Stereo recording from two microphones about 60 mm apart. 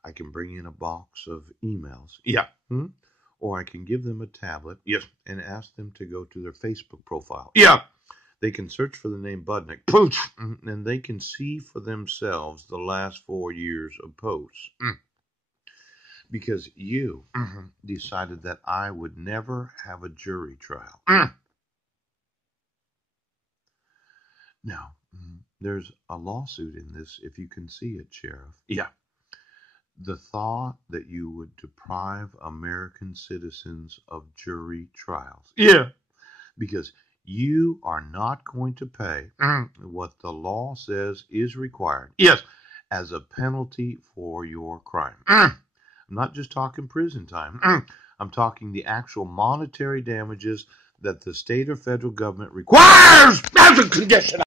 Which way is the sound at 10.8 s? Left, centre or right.
Left.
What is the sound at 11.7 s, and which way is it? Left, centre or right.
Speech, centre.